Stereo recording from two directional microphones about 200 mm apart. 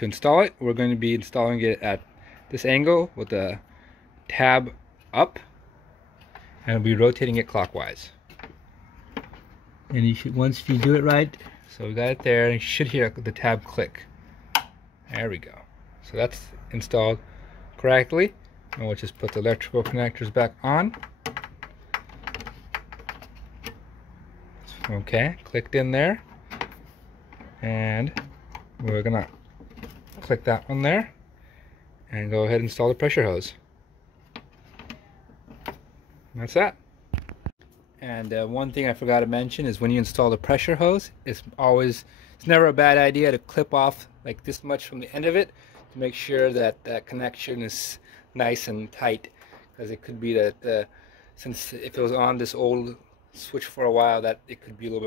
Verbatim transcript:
To install it, we're going to be installing it at this angle with the tab up, and we'll be rotating it clockwise. And you should, once you do it right, so we got it there, and you should hear the tab click. There we go. So that's installed correctly. And we'll just put the electrical connectors back on. Okay, clicked in there. And we're gonna click that one there and go ahead and install the pressure hose. And that's that. And uh, one thing I forgot to mention is when you install the pressure hose, it's always, it's never a bad idea to clip off like this much from the end of it to make sure that that connection is nice and tight, because it could be that uh, since if it was on this old switch for a while, that it could be a little bit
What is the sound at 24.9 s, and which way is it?
Speech, 10° left (ahead or behind).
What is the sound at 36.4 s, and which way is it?
Speech, centre (ahead or behind).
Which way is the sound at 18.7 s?
10° left (ahead or behind).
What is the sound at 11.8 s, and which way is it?
Speech, 5° left (ahead or behind).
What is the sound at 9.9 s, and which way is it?
Speech, 40° left (ahead or behind).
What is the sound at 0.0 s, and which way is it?
Speech, 5° right (ahead or behind).